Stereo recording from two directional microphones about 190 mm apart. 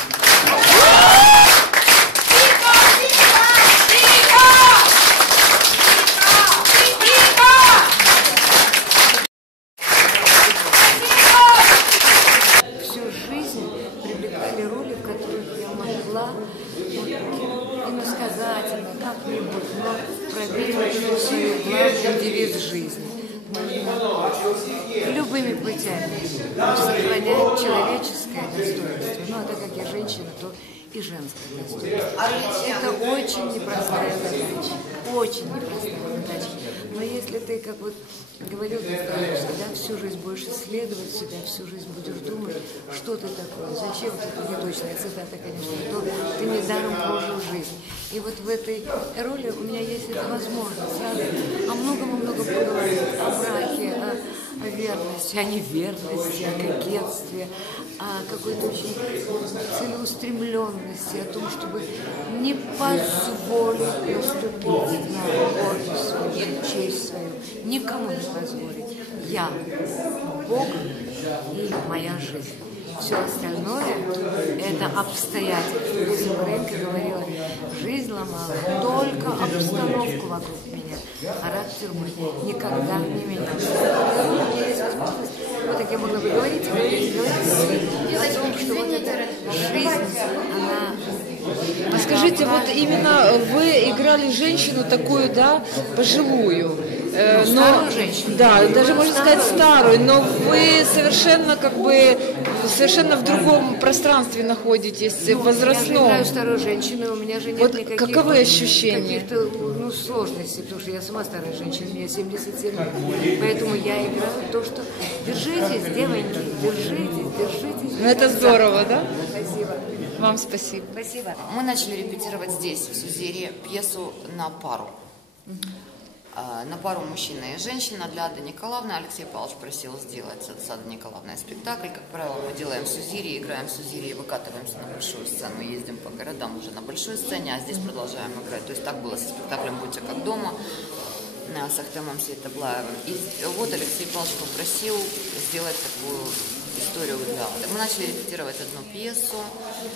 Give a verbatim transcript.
Всю жизнь привлекали роли, в которых я могла иносказательно, как-нибудь, но проверила свой главный девиз жизни. Любыми путями сохранять человеческое достоинство. Ну, а так как я женщина, то и женское достоинство. Это очень непростая задача. Очень непростая задача. Но если ты, как вот говорил Достоевский, да, всю жизнь будешь исследовать себя, всю жизнь будешь думать, что ты такое, зачем, это неточная цитата, конечно, то ты недаром прожил жизнь. И вот в этой роли у меня есть эта возможность сразу о многом-многом поговорить, о браке, о, о верности, о неверности, о кокетстве, о какой-то очень целеустремленности, о том, чтобы не позволить наступить на гордость свою, на честь свою, никому не позволить. Я, Бог и моя жизнь. Все остальное – это обстоятельства. Лиза Маренко говорила, жизнь ломала только обстановку вокруг меня. Характер мой никогда не менялся. У меня есть возможность, вот так я могла бы говорить, говорить, говорить о том, что вот эта жизнь, она... А скажите, вот именно вы играли женщину такую, да, пожилую. Э, ну, но, старую женщину. Да, даже можно сказать старую, но вы совершенно как бы совершенно в другом пространстве находитесь, ну, в возрастном. Я же играю старую женщину, у меня же нет вот никаких каковы ощущения? Каких-то ну, сложностей, потому что я сама старая женщина, мне семьдесят семь лет, поэтому я играю то, что держитесь, девоньки, держитесь, держитесь. Ну это здорово, да? Спасибо. Вам спасибо. Спасибо. Мы начали репетировать здесь, в Сузире, пьесу на пару. На пару мужчина и женщина для Ады Николаевны. Алексей Павлович просил сделать с Адой Николаевной спектакль. Как правило, мы делаем в Сузире, играем в Сузире, выкатываемся на большую сцену, ездим по городам уже на большой сцене, а здесь продолжаем играть. То есть так было со спектаклем «Будьте как дома» с Ахтемом Сейтаблаевым. И вот Алексей Павлович попросил сделать такую историю для Ады. Мы начали репетировать одну пьесу.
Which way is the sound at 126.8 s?
Centre (ahead or behind).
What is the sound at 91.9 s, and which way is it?
A woman's voice, 45° right (ahead or behind).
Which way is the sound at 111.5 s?
5° right (ahead or behind).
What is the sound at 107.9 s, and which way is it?
A woman's voice, 50° right (ahead or behind).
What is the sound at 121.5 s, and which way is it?
A woman's voice, centre (ahead or behind).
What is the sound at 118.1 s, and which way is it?
A woman's voice, 45° right (ahead or behind).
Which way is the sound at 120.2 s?
45° right (ahead or behind).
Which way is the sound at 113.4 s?
5° right (ahead or behind).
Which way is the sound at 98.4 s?
50° right (ahead or behind).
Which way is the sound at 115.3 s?
5° right (ahead or behind).